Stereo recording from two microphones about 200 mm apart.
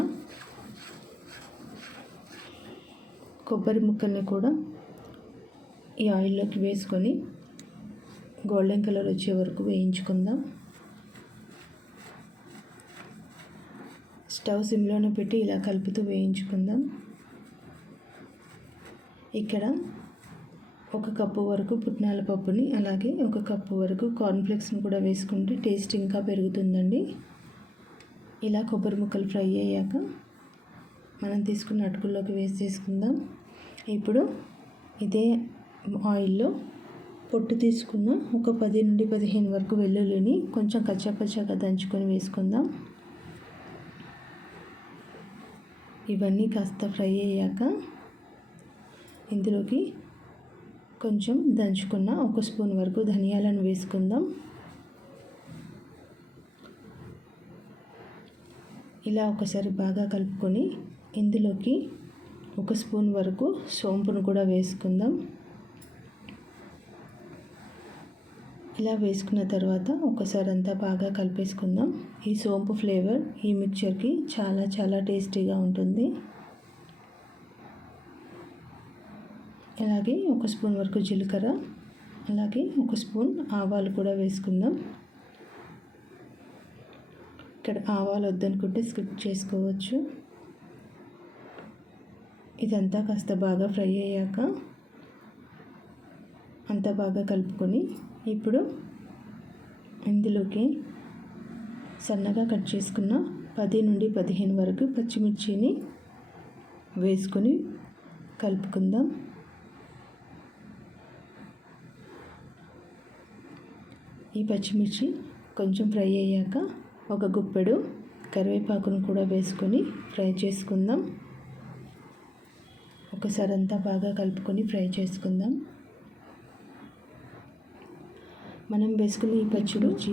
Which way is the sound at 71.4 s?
10° right (ahead or behind).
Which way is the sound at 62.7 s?
35° right (ahead or behind).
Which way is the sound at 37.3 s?
30° right (ahead or behind).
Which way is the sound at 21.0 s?
10° right (ahead or behind).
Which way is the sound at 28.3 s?
10° right (ahead or behind).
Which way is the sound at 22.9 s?
15° right (ahead or behind).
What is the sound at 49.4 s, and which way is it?
A woman's voice, 10° right (ahead or behind).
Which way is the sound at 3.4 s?
20° right (ahead or behind).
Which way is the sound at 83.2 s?
35° right (ahead or behind).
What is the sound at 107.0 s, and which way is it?
A woman's voice, 5° right (ahead or behind).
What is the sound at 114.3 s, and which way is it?
A woman's voice, 5° right (ahead or behind).